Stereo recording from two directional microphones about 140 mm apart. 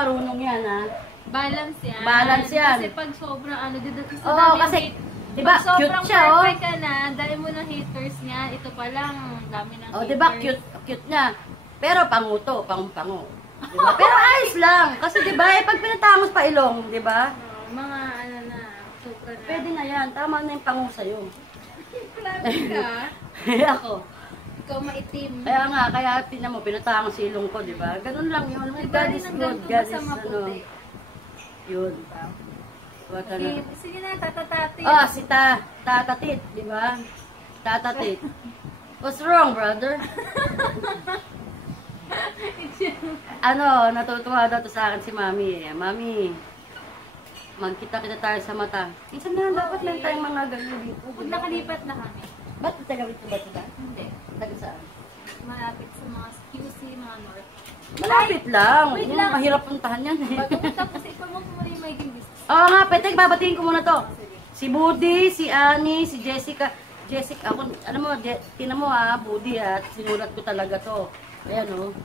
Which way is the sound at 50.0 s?
15° right (ahead or behind).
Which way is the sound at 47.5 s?
5° right (ahead or behind).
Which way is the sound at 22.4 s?
10° right (ahead or behind).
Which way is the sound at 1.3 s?
5° left (ahead or behind).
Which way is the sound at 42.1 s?
20° left (ahead or behind).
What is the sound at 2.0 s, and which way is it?
A woman's voice, 10° right (ahead or behind).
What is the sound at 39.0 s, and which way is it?
A woman's voice, 5° right (ahead or behind).